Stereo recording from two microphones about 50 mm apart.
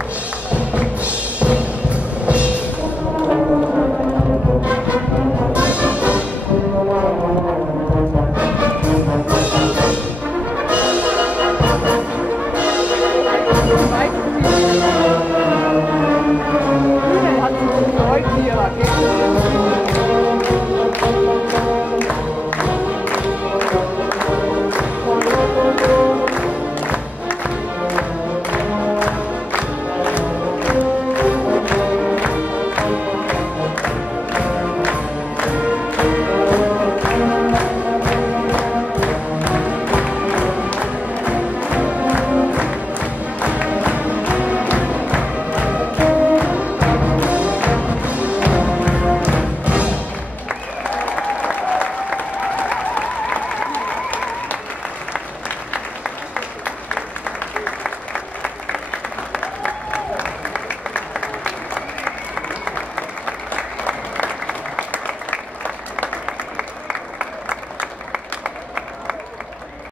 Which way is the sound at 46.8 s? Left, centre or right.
Right.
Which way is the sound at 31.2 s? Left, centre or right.
Right.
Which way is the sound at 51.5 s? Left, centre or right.
Left.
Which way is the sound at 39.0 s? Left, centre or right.
Right.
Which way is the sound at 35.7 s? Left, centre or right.
Right.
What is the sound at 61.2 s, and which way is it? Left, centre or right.
Applause, left.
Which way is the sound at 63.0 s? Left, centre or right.
Right.